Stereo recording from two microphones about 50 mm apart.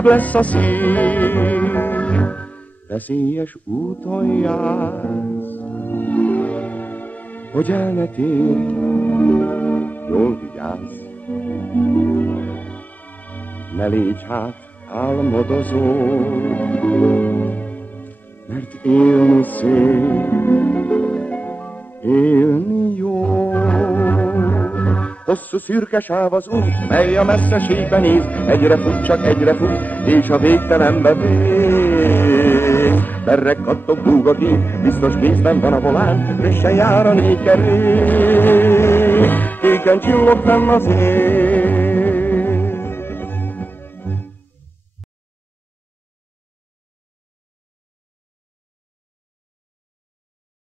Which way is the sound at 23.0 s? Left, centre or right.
Left.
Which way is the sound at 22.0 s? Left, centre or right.
Left.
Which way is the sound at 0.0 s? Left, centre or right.
Left.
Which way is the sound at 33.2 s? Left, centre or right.
Left.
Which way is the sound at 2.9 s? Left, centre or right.
Left.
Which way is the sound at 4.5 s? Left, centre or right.
Left.